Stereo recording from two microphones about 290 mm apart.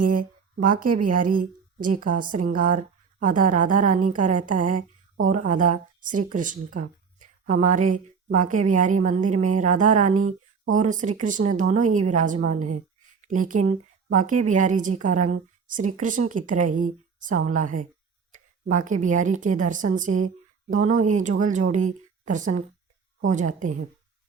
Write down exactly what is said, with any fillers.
ये बांके बिहारी जी का श्रृंगार आधा राधा रानी का रहता है और आधा श्री कृष्ण का। हमारे बांके बिहारी मंदिर में राधा रानी और श्री कृष्ण दोनों ही विराजमान हैं, लेकिन बांके बिहारी जी का रंग श्री कृष्ण की तरह ही सांवला है। बांके बिहारी के दर्शन से दोनों ही जुगल जोड़ी दर्शन हो जाते हैं।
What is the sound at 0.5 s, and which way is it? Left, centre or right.
A woman's voice, right.